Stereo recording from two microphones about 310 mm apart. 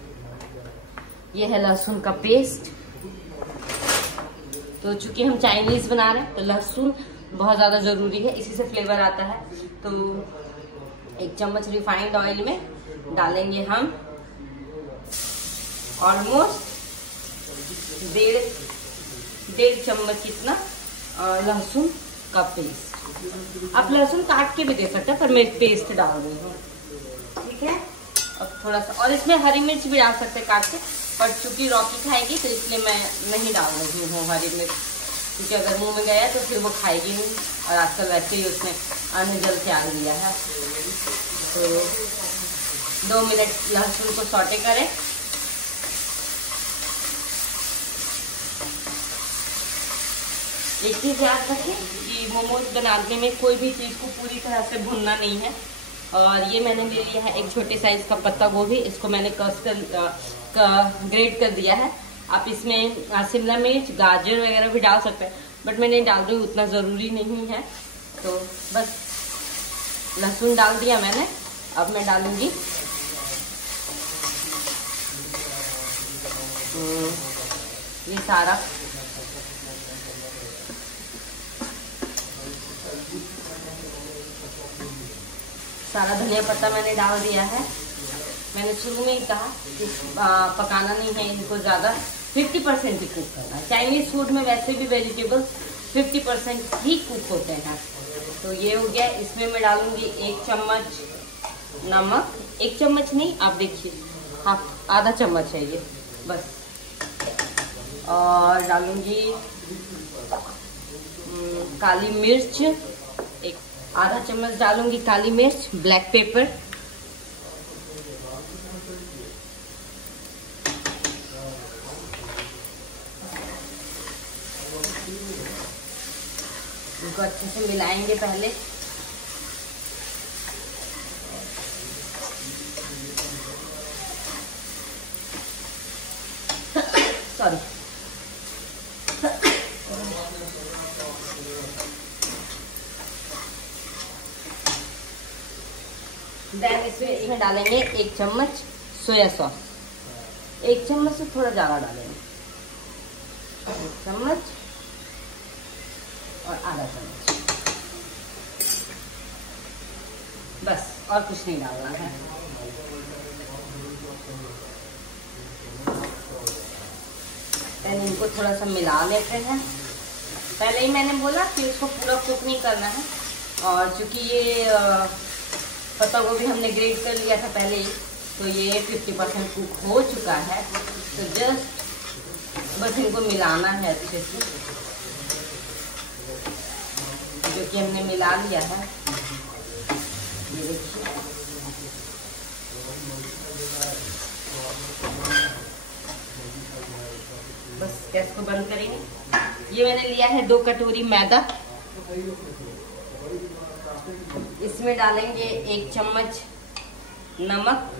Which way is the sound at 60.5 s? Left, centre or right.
Centre.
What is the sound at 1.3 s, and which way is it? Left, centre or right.
A woman's voice, centre.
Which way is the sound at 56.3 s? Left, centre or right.
Centre.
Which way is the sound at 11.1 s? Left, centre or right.
Centre.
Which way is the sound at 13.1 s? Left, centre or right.
Centre.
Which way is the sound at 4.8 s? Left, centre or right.
Centre.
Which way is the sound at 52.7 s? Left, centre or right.
Centre.